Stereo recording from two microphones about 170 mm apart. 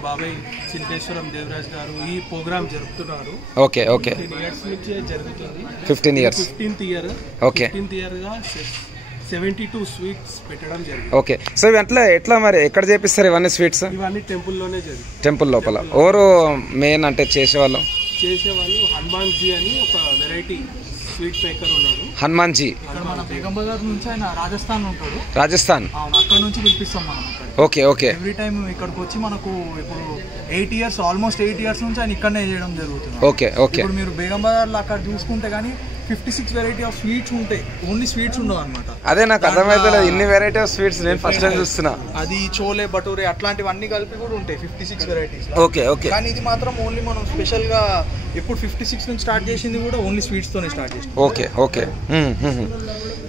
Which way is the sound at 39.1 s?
5° right (ahead or behind).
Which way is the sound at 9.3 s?
35° left (ahead or behind).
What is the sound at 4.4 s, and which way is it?
Speech, 45° right (ahead or behind).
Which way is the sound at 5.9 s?
20° right (ahead or behind).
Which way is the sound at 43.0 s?
20° left (ahead or behind).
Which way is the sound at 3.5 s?
5° right (ahead or behind).